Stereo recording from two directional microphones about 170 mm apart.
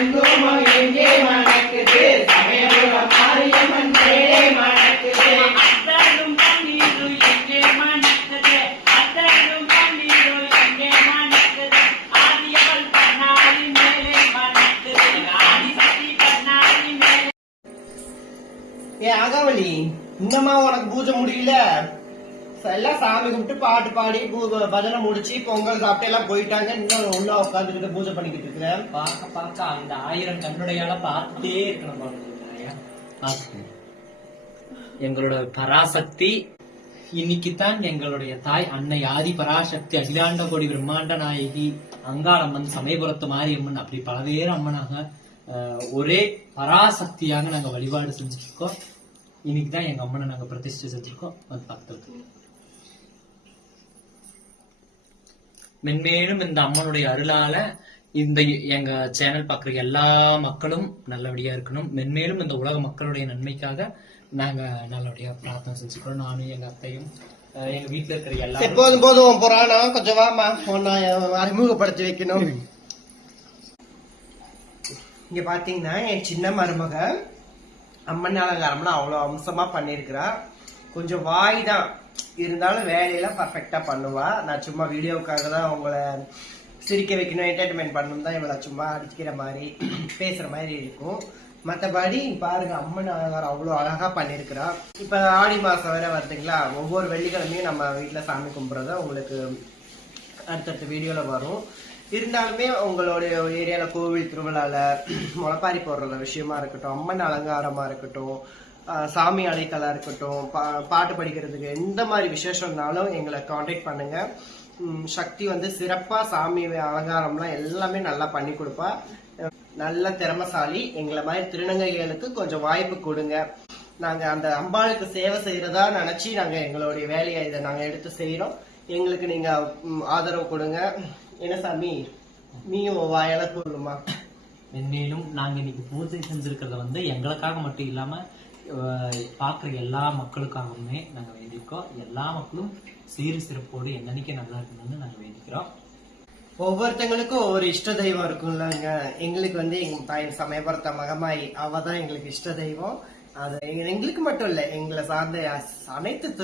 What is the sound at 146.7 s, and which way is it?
A man's voice, 5° right (ahead or behind).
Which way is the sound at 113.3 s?
Centre (ahead or behind).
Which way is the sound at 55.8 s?
90° left.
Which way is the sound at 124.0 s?
Centre (ahead or behind).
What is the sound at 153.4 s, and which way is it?
A man's voice, 15° right (ahead or behind).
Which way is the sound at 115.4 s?
Centre (ahead or behind).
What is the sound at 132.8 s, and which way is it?
Speech, centre (ahead or behind).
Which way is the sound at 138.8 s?
15° left (ahead or behind).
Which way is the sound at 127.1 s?
Centre (ahead or behind).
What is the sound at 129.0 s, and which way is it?
Speech, centre (ahead or behind).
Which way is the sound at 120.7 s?
Centre (ahead or behind).